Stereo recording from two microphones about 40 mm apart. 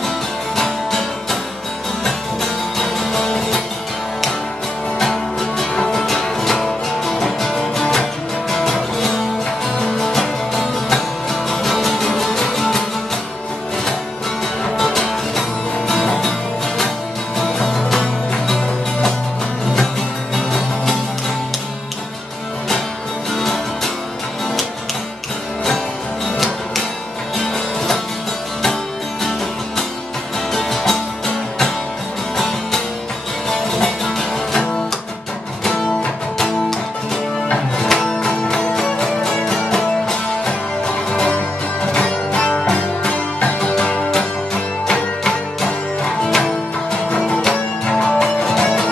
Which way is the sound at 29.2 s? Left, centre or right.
Centre.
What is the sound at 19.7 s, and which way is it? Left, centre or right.
Music, centre.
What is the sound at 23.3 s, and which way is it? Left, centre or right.
Music, centre.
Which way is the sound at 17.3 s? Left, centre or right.
Centre.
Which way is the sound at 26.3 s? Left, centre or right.
Centre.